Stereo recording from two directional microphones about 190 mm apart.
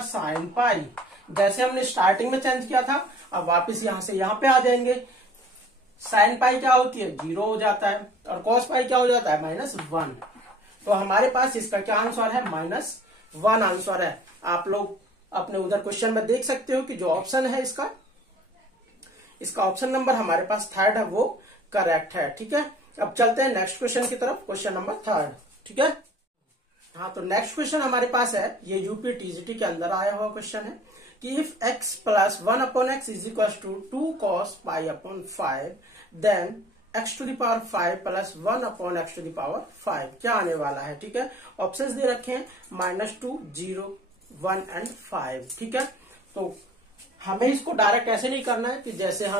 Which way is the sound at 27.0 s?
20° right (ahead or behind).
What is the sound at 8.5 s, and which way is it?
Speech, 20° right (ahead or behind).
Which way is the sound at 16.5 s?
20° right (ahead or behind).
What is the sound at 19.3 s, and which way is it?
Speech, 15° right (ahead or behind).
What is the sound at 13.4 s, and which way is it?
Speech, 15° right (ahead or behind).